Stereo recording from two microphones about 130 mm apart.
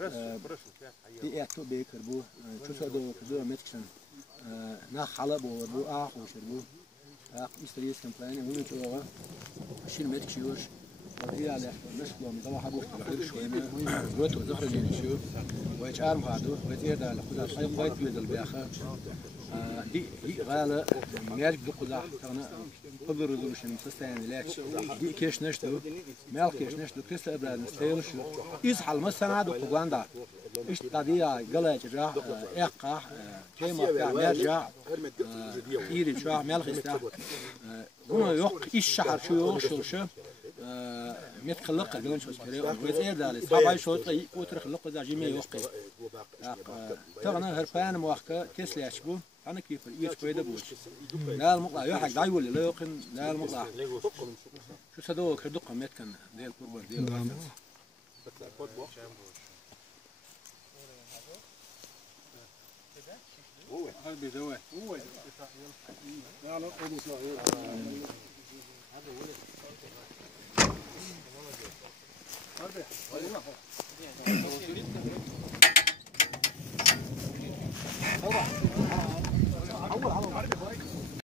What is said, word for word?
die erto beker bu çöşado kızı metçen na hala bu bu ah hoşer bu ah istediği kampanya bunu çoğu şil metçiyor هي على نسبة من طبعا حبوش تبعير شوية روت وزخرة جيني شو ويش عارم هادو ويتير دا لخدا خيم قايت ميدل بياخا دي دي غالة ميارك دو قدا كانا قدر رزولوشن سستين لاكش دي كيش نشتو ميال كيش نشتو كريستا ابراد نستيلو شو إز حال مسانا دو قواندا إش قضية قلعة جا إيقا كيما كا ميرجع إيري شو ميال خستا هما يوق إش شحر شو يوشل شو ميت خلق قلنا شو سكري ويتير دالي صعب شوط قوتر خلق ذا جيمي يوقي تغنى هرفان مواقع تسلي أشبو أنا كيف يش كويدا بوش لا المقطع يحق دايول لا يقن لا المقطع شو صدق كردقة ميت كان ديال قربان ديال هو هذا بيدوه هو لا لا أبو صغير هذا ولد هذا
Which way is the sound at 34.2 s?
10° left (ahead or behind).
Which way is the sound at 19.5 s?
35° right (ahead or behind).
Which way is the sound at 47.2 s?
10° left (ahead or behind).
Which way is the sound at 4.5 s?
25° left (ahead or behind).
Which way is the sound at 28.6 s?
10° left (ahead or behind).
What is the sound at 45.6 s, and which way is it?
Speech, 35° right (ahead or behind).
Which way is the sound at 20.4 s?
5° left (ahead or behind).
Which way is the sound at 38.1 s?
5° left (ahead or behind).